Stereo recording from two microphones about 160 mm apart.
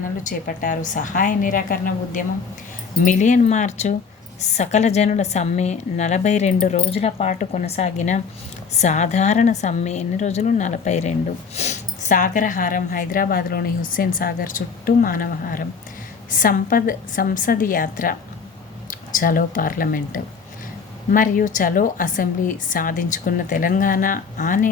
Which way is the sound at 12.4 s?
55° left (ahead or behind).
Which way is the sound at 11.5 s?
45° left (ahead or behind).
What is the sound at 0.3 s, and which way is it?
A woman's voice, 55° left (ahead or behind).